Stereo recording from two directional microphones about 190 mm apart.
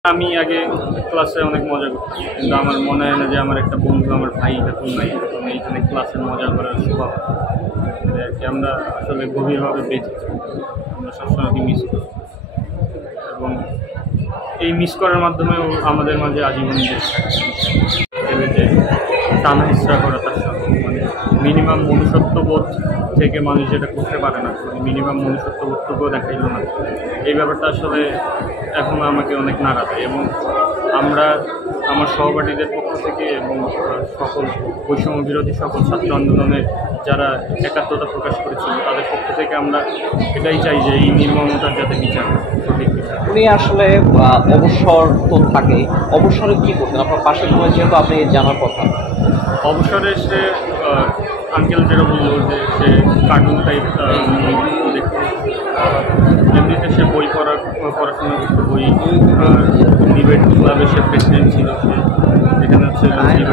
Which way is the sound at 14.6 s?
Centre (ahead or behind).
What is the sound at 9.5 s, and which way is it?
A man's voice, centre (ahead or behind).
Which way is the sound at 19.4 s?
Centre (ahead or behind).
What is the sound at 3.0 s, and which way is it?
A man's voice, centre (ahead or behind).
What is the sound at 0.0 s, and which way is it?
A man's voice, centre (ahead or behind).